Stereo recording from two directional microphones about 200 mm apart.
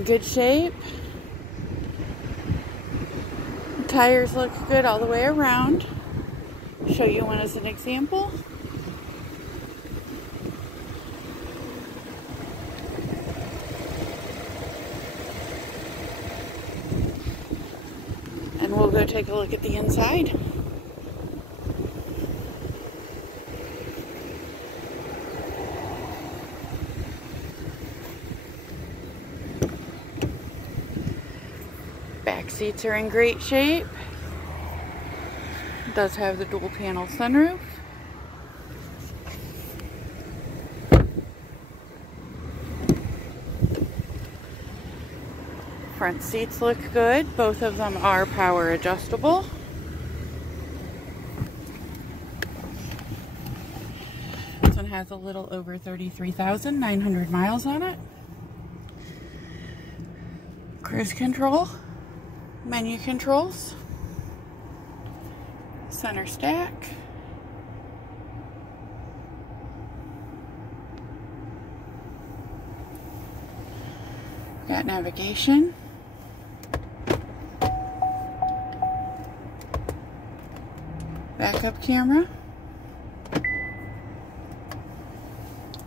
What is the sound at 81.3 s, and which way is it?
A woman's voice, 20° left (ahead or behind).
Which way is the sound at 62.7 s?
20° left (ahead or behind).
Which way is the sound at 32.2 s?
Centre (ahead or behind).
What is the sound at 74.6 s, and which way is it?
Speech, 20° left (ahead or behind).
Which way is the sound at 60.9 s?
10° left (ahead or behind).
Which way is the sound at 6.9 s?
30° left (ahead or behind).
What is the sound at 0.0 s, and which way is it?
Speech, 25° left (ahead or behind).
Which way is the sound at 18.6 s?
25° left (ahead or behind).